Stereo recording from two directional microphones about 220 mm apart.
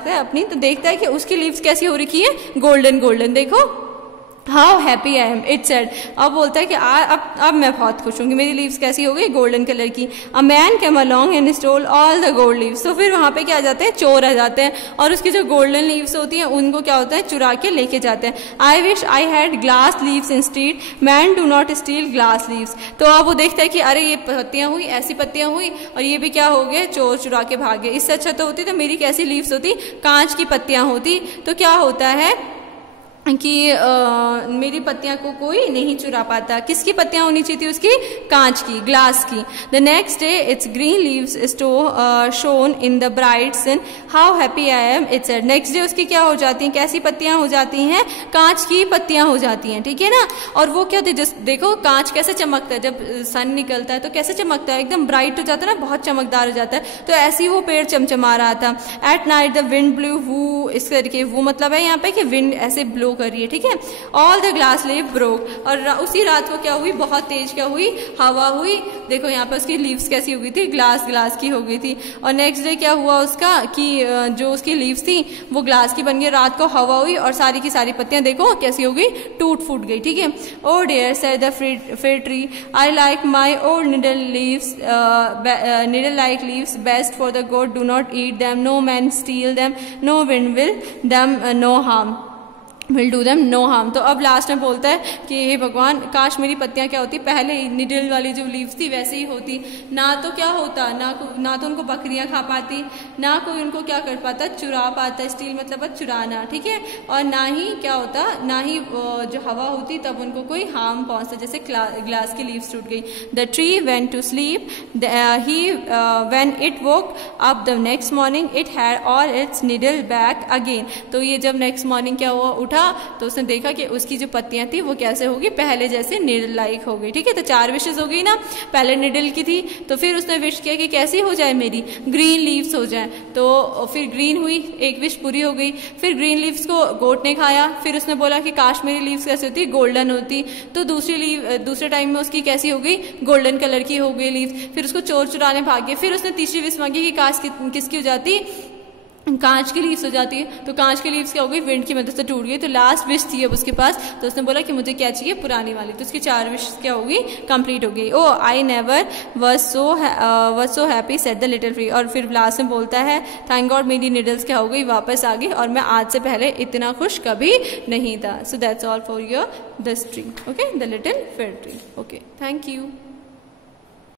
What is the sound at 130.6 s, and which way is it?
Speech, 50° right (ahead or behind).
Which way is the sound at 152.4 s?
50° right (ahead or behind).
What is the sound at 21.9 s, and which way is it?
A woman's voice, 45° right (ahead or behind).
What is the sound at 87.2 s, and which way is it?
A woman's voice, 45° right (ahead or behind).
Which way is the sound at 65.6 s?
50° right (ahead or behind).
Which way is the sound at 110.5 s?
45° right (ahead or behind).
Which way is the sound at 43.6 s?
50° right (ahead or behind).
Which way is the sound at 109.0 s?
40° right (ahead or behind).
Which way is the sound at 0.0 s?
45° right (ahead or behind).